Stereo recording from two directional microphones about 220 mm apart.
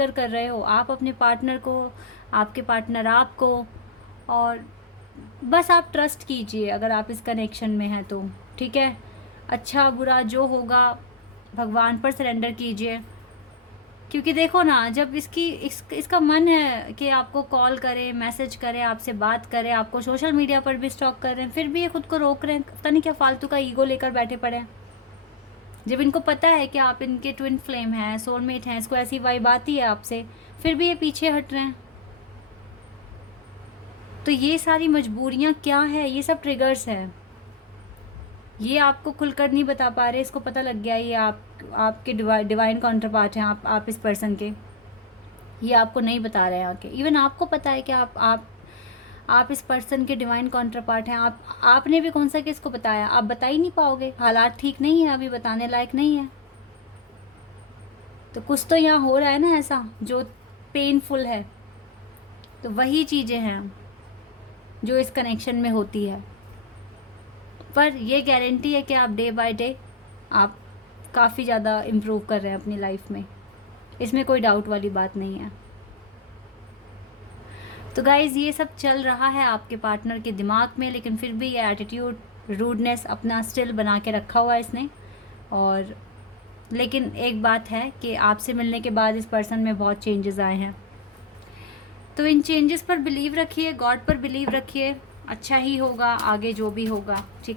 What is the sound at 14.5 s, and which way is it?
A woman's voice, 60° left (ahead or behind).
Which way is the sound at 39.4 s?
55° left (ahead or behind).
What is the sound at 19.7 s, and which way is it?
A woman's voice, 65° left (ahead or behind).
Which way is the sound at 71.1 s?
55° left (ahead or behind).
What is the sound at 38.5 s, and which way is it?
Speech, 60° left (ahead or behind).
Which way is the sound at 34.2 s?
70° left (ahead or behind).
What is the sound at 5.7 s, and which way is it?
A woman's voice, 55° left (ahead or behind).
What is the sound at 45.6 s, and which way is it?
A woman's voice, 55° left (ahead or behind).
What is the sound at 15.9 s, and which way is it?
A woman's voice, 55° left (ahead or behind).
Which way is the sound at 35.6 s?
60° left (ahead or behind).